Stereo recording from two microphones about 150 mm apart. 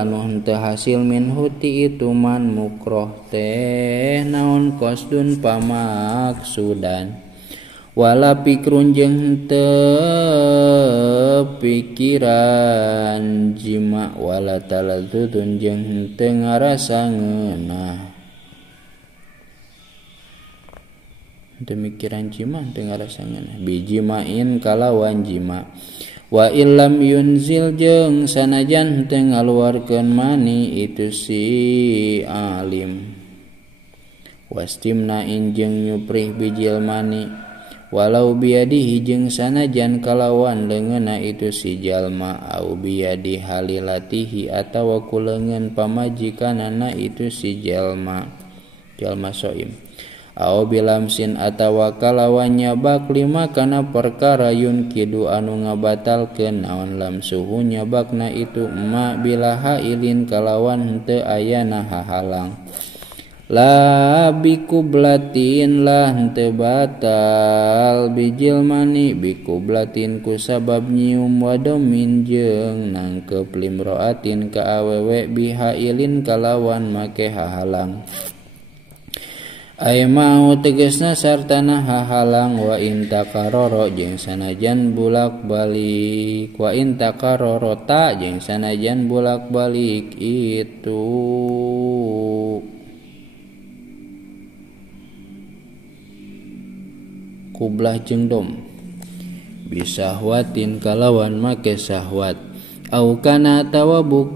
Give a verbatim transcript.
Anu teu hasil minhu ti itu man mukroh teh naon qasdun pamaksudan wala pikrun jeung teu pikiran jima wala taladzudun jeung teu ngarasa ngeunah teu mikiran jima teu ngarasa ngeunah bijimain kalawan jima wa illam yunzil jeung sanajan teu ngaluarkeun mani itu si alim wastimnain jeung nyuprih bijil mani walau biadihi jeung sanajan kalawan leungeunna itu si jalma au biadi halilatihi atawa ku leungeun pamajikanana itu si jalma jalma soim au bilamsin atawa kalawan nyabak lima kana perkara yunkidu anu ngabatalkeun naon lamsuhu nyabakna itu ma bilaha ilin kalawan teu ayana hahalang la bikublatin lah teu batal bijil mani bikublatin ku sabab nyium wadomin jeung nangkep limroatin ka awewe biha ilin kalawan make hahalang ay mau tegasna sartana hahalang wa intakaroro jeung sanajan bulak balik wa intakaroro ta jeung sanajan bulak balik itu kublah jeung dom bisahwatin kalawan make sahwat au kana tawa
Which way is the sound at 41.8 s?
35° right (ahead or behind).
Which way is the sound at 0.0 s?
30° right (ahead or behind).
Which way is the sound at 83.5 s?
40° right (ahead or behind).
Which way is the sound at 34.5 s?
35° right (ahead or behind).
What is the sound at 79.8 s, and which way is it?
Mantra, 35° right (ahead or behind).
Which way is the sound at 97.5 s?
35° right (ahead or behind).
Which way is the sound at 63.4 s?
35° right (ahead or behind).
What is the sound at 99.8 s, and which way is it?
Speech, 35° right (ahead or behind).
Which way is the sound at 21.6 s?
35° right (ahead or behind).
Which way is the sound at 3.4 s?
40° right (ahead or behind).